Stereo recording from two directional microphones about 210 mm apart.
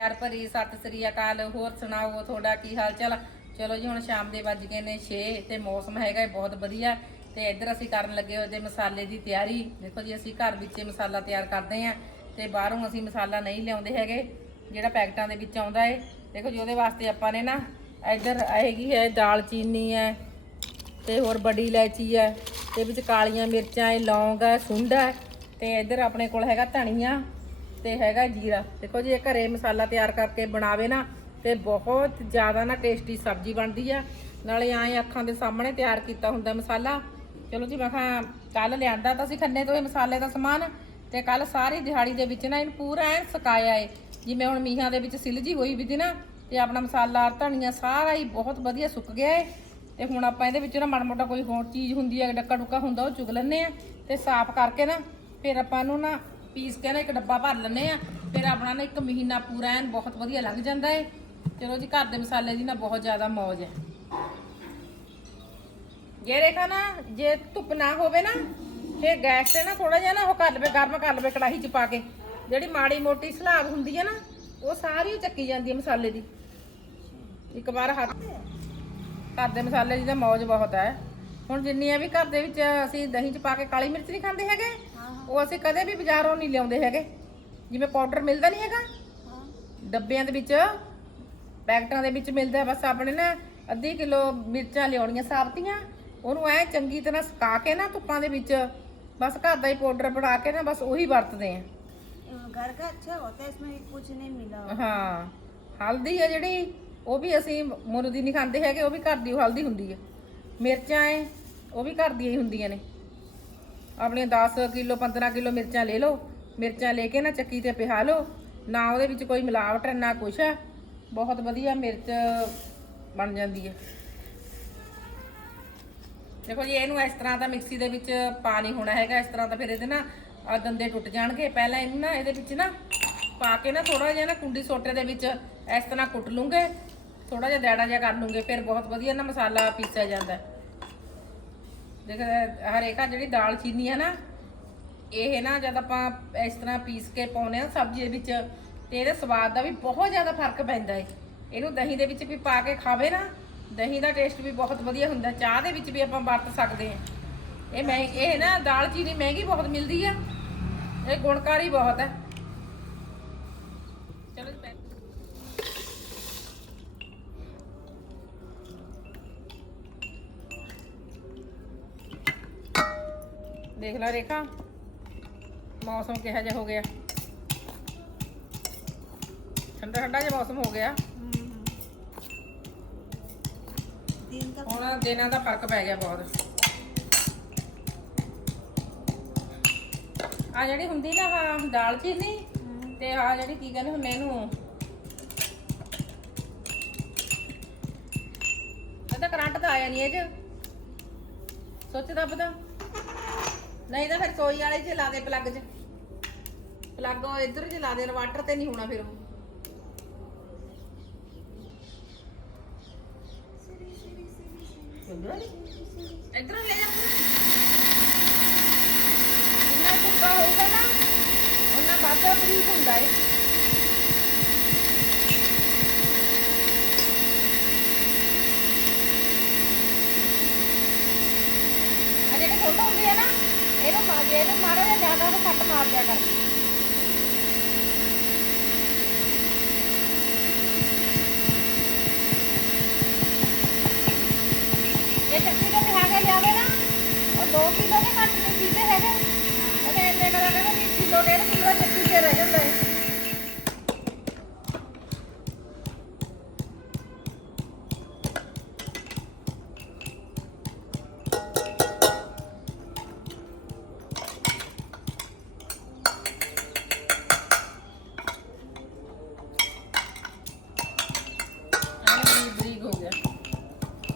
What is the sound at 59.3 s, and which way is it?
A woman's voice, 20° left (ahead or behind).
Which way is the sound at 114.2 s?
Centre (ahead or behind).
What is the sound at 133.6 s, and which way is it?
Speech, centre (ahead or behind).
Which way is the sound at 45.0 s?
20° right (ahead or behind).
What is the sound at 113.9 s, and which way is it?
Speech, centre (ahead or behind).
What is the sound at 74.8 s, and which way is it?
A woman's voice, centre (ahead or behind).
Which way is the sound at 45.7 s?
Centre (ahead or behind).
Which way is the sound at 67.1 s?
Centre (ahead or behind).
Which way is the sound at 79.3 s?
Centre (ahead or behind).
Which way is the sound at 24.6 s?
Centre (ahead or behind).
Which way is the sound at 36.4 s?
Centre (ahead or behind).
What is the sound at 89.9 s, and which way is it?
A woman's voice, centre (ahead or behind).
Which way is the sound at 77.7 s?
Centre (ahead or behind).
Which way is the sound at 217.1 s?
Centre (ahead or behind).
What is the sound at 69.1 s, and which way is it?
A woman's voice, centre (ahead or behind).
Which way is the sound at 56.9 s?
20° left (ahead or behind).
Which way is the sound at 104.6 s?
Centre (ahead or behind).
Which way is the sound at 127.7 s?
25° right (ahead or behind).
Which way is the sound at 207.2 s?
15° right (ahead or behind).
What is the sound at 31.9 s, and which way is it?
A woman's voice, 10° right (ahead or behind).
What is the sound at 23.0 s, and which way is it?
A woman's voice, 10° right (ahead or behind).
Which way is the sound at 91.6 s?
Centre (ahead or behind).